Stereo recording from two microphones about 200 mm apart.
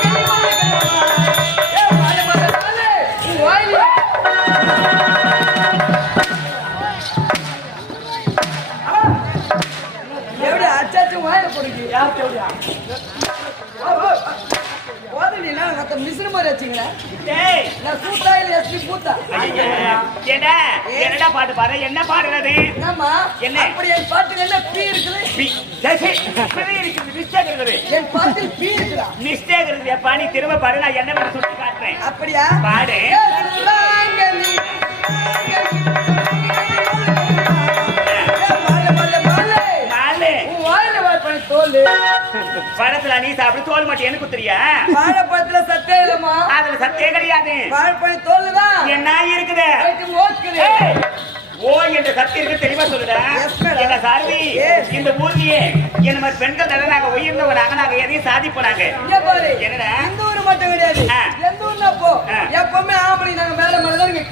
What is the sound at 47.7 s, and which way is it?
A man's voice, 15° right (ahead or behind).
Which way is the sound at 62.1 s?
15° right (ahead or behind).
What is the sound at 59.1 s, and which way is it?
A man's voice, 15° right (ahead or behind).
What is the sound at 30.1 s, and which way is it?
A woman's voice, 5° right (ahead or behind).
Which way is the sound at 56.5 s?
Centre (ahead or behind).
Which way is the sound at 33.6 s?
15° right (ahead or behind).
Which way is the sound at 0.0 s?
10° right (ahead or behind).